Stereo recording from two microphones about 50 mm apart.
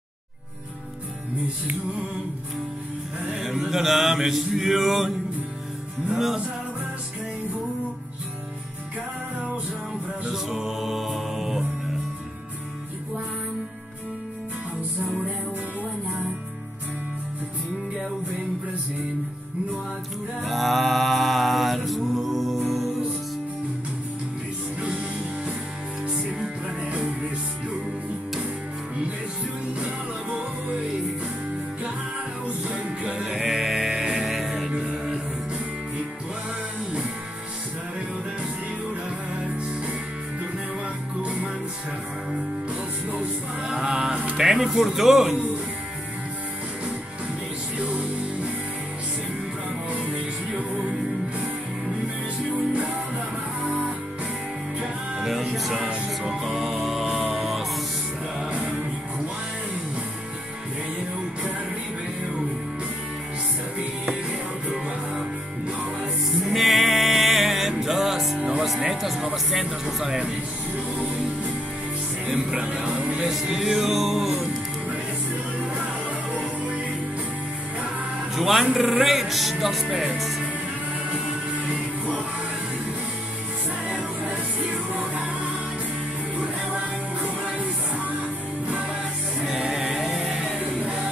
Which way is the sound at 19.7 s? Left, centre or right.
Right.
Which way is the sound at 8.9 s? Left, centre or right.
Right.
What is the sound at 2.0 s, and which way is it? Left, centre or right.
Music, right.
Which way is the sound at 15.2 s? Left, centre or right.
Right.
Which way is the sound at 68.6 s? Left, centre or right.
Centre.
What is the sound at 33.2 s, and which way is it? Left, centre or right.
Music, centre.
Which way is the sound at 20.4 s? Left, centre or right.
Centre.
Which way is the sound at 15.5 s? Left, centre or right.
Right.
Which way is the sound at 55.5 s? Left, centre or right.
Centre.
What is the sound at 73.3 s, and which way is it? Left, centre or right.
Speech, centre.